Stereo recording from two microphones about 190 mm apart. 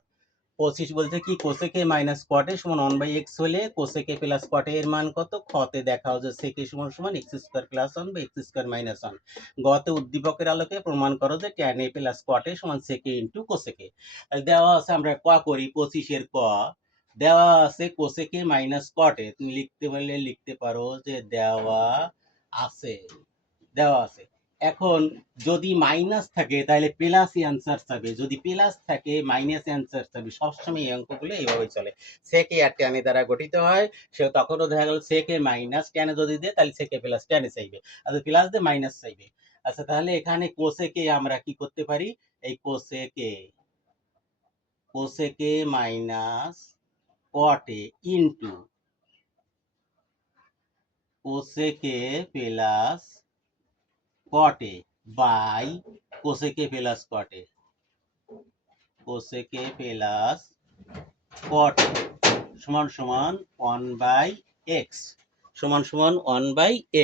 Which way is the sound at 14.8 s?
45° right (ahead or behind).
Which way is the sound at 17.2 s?
50° right (ahead or behind).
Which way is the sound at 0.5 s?
40° right (ahead or behind).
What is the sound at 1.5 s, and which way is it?
Speech, 20° right (ahead or behind).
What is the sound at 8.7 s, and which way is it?
Speech, 25° right (ahead or behind).